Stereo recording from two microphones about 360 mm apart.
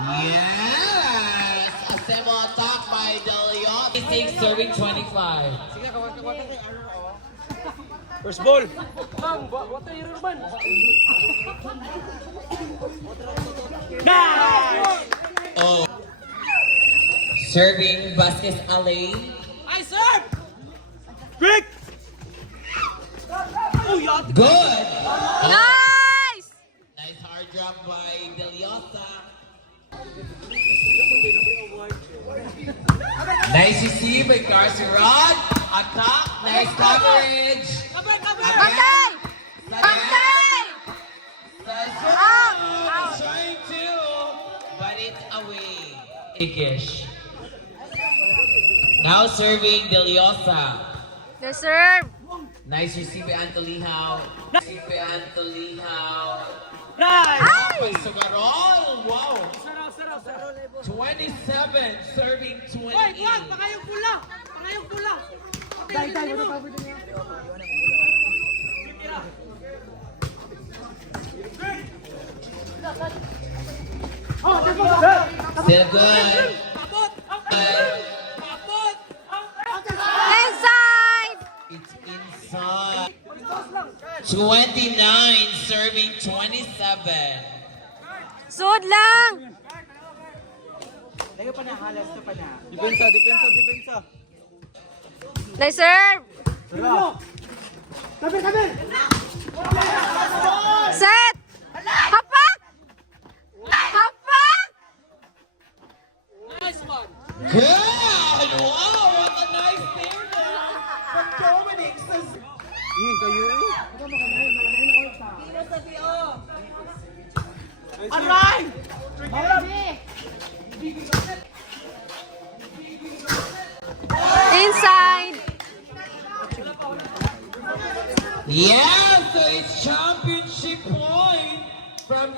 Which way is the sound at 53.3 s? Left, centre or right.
Left.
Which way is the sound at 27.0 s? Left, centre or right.
Left.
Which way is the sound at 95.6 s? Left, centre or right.
Centre.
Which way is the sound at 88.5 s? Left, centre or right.
Centre.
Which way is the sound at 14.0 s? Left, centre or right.
Left.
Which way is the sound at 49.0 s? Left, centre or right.
Centre.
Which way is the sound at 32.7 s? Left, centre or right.
Right.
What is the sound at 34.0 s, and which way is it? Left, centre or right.
Speech, left.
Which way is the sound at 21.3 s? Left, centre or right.
Left.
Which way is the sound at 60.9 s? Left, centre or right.
Left.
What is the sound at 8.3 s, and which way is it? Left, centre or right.
A man's voice, centre.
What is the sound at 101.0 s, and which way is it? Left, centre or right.
A woman's voice, centre.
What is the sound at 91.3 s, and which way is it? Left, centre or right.
Speech, centre.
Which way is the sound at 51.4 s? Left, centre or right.
Centre.